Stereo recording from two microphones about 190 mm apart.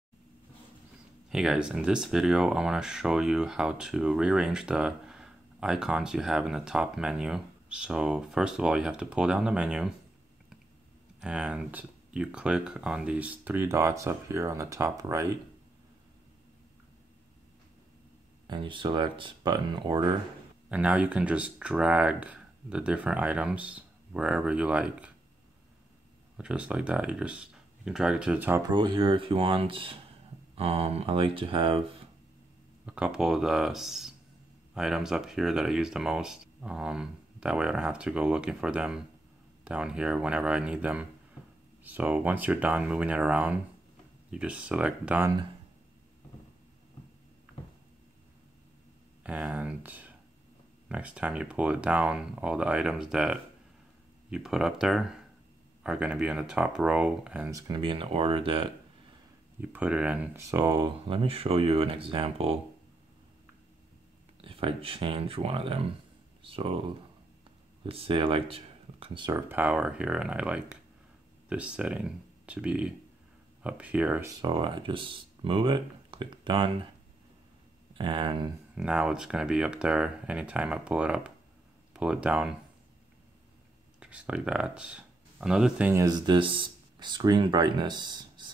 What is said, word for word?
Hey guys, in this video I want to show you how to rearrange the icons you have in the top menu. So first of all, you have to pull down the menu and you click on these three dots up here on the top right and you select button order, and now you can just drag the different items wherever you like, just like that. You just you can drag it to the top row here if you want. um, I like to have a couple of the items up here that I use the most, um, that way I don't have to go looking for them down here whenever I need them. So once you're done moving it around, you just select done, and next time you pull it down, all the items that you put up there are going to be in the top row, and it's going to be in the order that you put it in. So let me show you an example if I change one of them. So let's say I like to conserve power here and I like this setting to be up here. So I just move it, click done, and now it's going to be up there anytime I pull it up, pull it down, just like that. Another thing is this screen brightness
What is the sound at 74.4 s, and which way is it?
Speech, 25° right (ahead or behind).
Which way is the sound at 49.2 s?
5° right (ahead or behind).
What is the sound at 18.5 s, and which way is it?
Speech, 25° right (ahead or behind).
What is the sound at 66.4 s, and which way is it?
Speech, 30° right (ahead or behind).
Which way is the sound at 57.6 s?
20° right (ahead or behind).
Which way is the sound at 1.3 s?
5° right (ahead or behind).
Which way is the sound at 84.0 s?
5° right (ahead or behind).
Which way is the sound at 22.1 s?
5° right (ahead or behind).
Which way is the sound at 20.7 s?
5° right (ahead or behind).